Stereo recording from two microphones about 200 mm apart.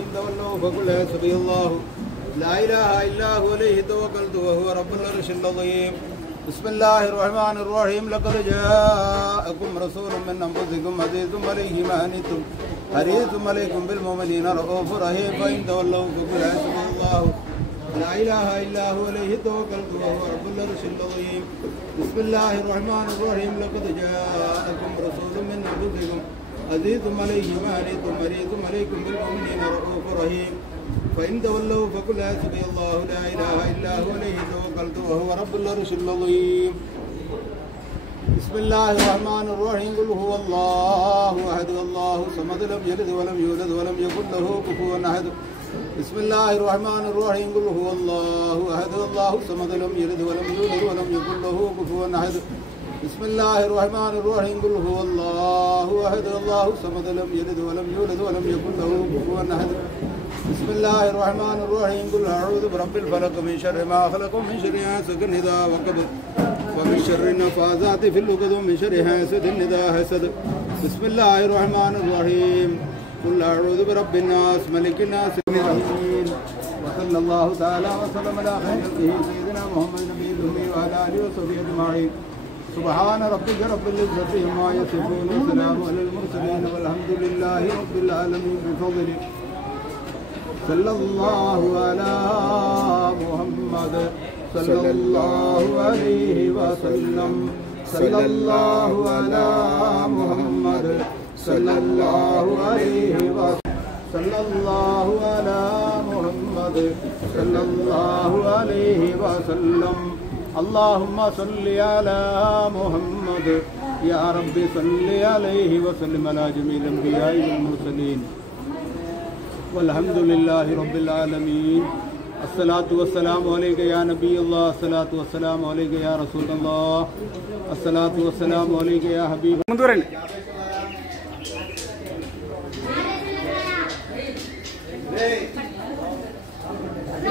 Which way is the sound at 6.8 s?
15° left (ahead or behind).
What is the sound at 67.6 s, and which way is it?
Speech, 50° left (ahead or behind).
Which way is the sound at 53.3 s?
20° right (ahead or behind).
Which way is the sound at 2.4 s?
45° left (ahead or behind).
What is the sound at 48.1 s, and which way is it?
Music, 20° right (ahead or behind).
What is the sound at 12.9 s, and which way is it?
A man's voice, 15° right (ahead or behind).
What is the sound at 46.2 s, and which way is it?
Music, 20° right (ahead or behind).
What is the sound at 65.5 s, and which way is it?
Speech, 55° left (ahead or behind).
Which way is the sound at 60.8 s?
20° right (ahead or behind).